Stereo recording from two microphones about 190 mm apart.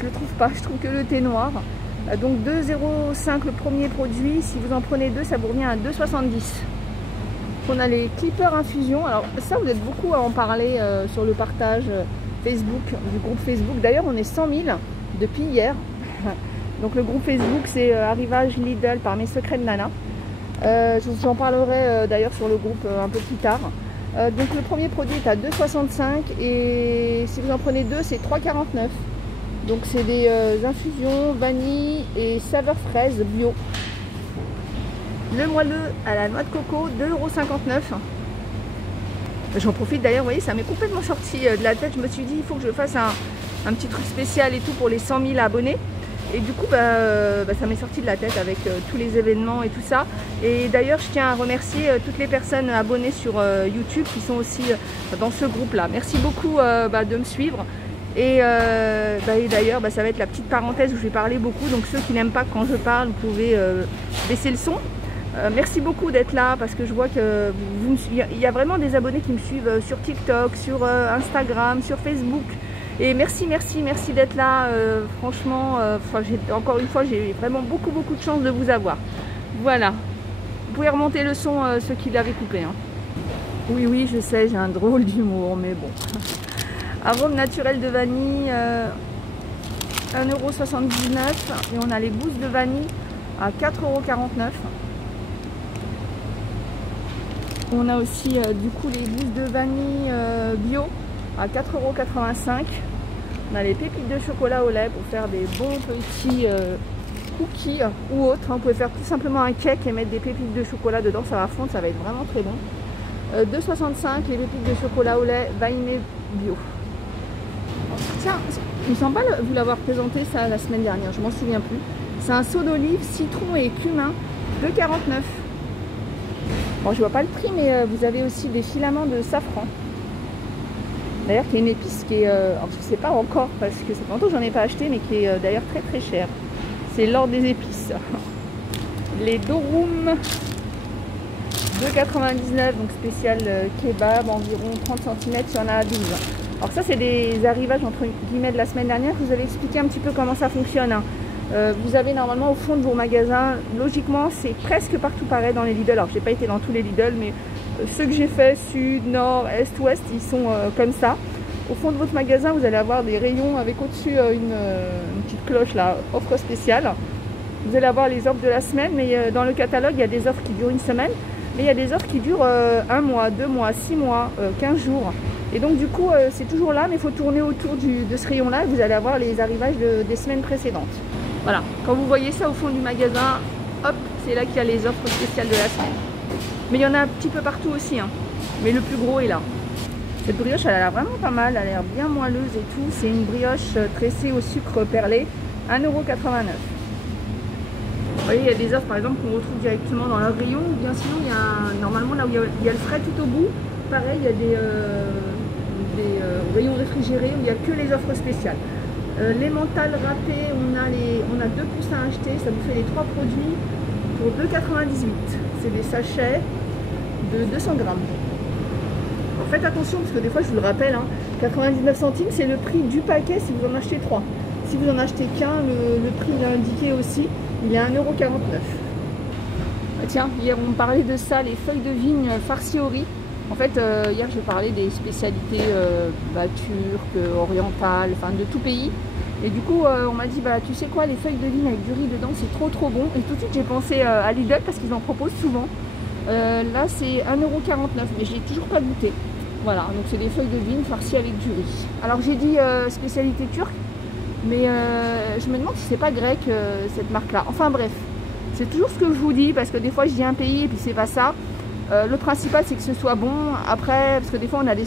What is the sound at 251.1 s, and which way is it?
A woman's voice, 30° left (ahead or behind).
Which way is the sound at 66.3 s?
5° right (ahead or behind).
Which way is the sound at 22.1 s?
15° left (ahead or behind).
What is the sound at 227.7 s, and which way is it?
Speech, 15° left (ahead or behind).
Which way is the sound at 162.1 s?
15° left (ahead or behind).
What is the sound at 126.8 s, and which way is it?
Speech, 5° left (ahead or behind).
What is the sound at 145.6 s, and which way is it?
Speech, 15° left (ahead or behind).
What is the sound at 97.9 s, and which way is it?
Speech, 25° left (ahead or behind).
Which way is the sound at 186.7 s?
5° left (ahead or behind).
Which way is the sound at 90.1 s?
25° left (ahead or behind).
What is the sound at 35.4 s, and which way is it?
Speech, 10° left (ahead or behind).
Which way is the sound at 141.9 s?
10° left (ahead or behind).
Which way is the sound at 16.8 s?
10° left (ahead or behind).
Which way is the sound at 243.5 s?
15° left (ahead or behind).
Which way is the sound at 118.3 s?
15° left (ahead or behind).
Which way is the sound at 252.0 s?
15° left (ahead or behind).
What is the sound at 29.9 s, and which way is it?
Speech, 20° left (ahead or behind).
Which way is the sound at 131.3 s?
15° left (ahead or behind).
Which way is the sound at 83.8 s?
10° left (ahead or behind).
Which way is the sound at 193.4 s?
15° left (ahead or behind).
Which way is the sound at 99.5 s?
20° left (ahead or behind).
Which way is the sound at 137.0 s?
5° left (ahead or behind).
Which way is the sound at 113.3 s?
25° left (ahead or behind).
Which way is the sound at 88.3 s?
15° left (ahead or behind).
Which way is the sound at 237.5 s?
20° left (ahead or behind).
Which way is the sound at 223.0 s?
15° left (ahead or behind).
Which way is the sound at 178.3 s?
15° left (ahead or behind).